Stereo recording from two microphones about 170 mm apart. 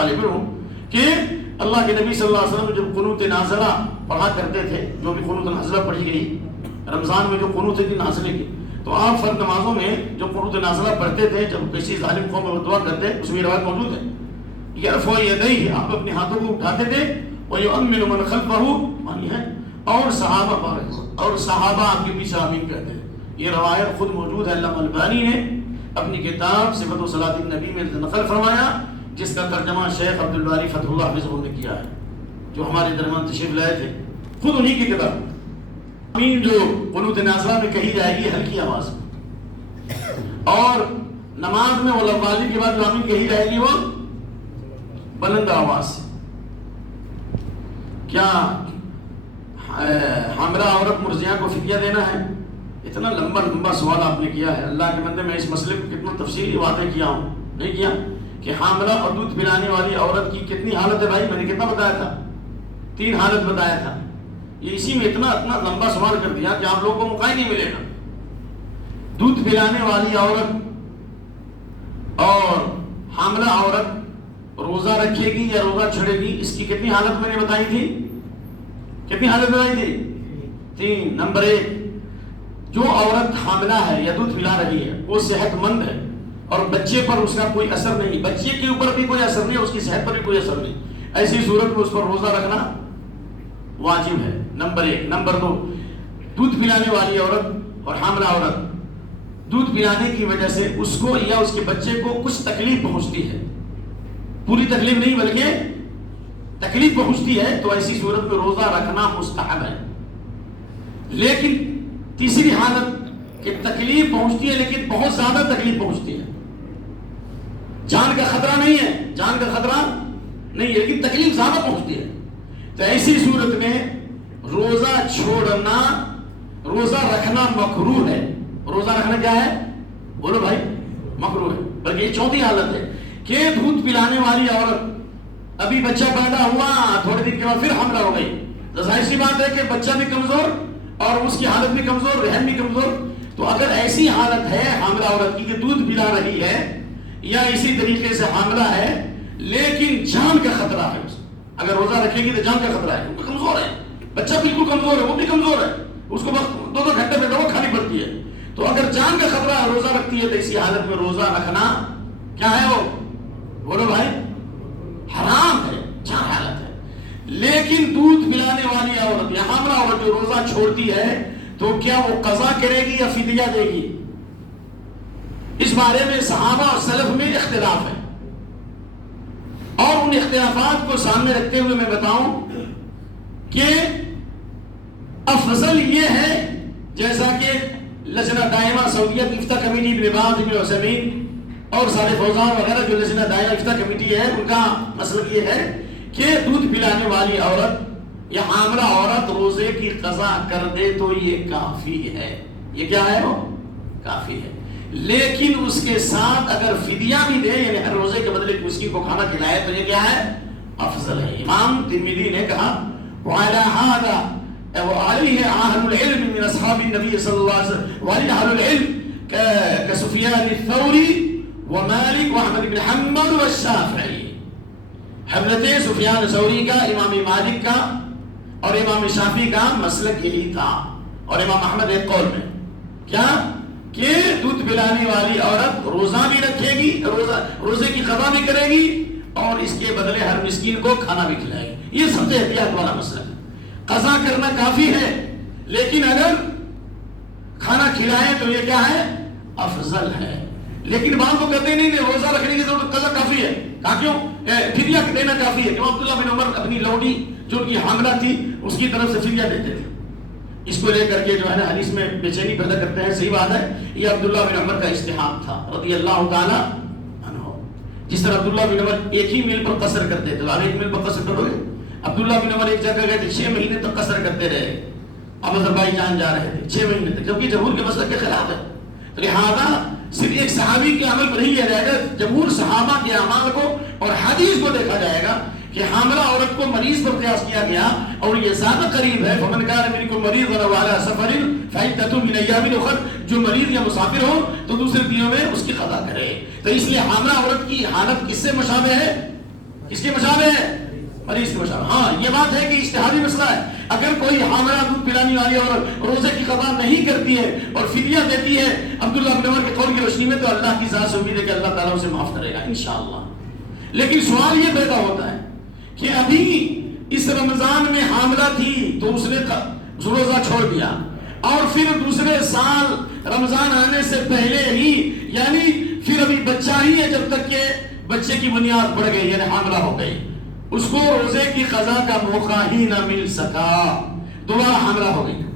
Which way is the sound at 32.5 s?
30° right (ahead or behind).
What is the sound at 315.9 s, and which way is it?
Speech, 30° right (ahead or behind).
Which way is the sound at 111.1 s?
30° right (ahead or behind).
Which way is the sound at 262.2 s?
30° right (ahead or behind).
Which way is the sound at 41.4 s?
30° right (ahead or behind).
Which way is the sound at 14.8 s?
30° right (ahead or behind).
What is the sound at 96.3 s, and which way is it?
A man's voice, 30° right (ahead or behind).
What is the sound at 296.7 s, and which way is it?
A man's voice, 30° right (ahead or behind).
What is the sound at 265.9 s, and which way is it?
A man's voice, 30° right (ahead or behind).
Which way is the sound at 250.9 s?
30° right (ahead or behind).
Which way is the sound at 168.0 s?
30° right (ahead or behind).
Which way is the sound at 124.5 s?
30° right (ahead or behind).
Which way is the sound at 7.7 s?
30° right (ahead or behind).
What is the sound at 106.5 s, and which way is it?
A man's voice, 30° right (ahead or behind).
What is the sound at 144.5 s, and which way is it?
Speech, 30° right (ahead or behind).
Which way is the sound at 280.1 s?
30° right (ahead or behind).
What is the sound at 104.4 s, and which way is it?
A man's voice, 30° right (ahead or behind).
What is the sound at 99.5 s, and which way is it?
A man's voice, 30° right (ahead or behind).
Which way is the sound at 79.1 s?
30° right (ahead or behind).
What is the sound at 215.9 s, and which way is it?
Speech, 30° right (ahead or behind).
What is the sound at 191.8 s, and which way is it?
A man's voice, 30° right (ahead or behind).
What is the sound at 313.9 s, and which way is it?
Speech, 30° right (ahead or behind).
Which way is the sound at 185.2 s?
30° right (ahead or behind).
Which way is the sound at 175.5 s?
30° right (ahead or behind).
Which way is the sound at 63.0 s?
30° right (ahead or behind).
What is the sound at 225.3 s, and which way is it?
Speech, 30° right (ahead or behind).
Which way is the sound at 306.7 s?
30° right (ahead or behind).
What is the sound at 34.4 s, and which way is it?
A man's voice, 30° right (ahead or behind).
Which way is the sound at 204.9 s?
30° right (ahead or behind).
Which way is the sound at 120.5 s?
30° right (ahead or behind).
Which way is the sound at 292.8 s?
30° right (ahead or behind).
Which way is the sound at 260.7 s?
30° right (ahead or behind).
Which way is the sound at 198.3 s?
30° right (ahead or behind).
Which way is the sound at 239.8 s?
30° right (ahead or behind).